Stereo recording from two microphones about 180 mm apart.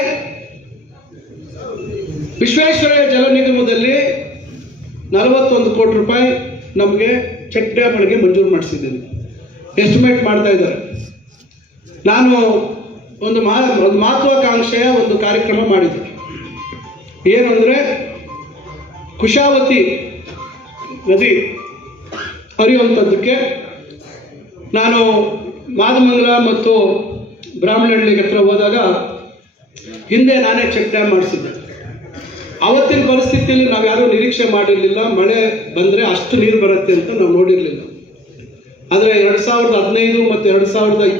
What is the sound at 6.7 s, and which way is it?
A man's voice, 45° left (ahead or behind).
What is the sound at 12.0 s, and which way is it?
A man's voice, 45° left (ahead or behind).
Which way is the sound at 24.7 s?
40° left (ahead or behind).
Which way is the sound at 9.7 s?
45° left (ahead or behind).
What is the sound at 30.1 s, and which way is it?
A man's voice, 40° left (ahead or behind).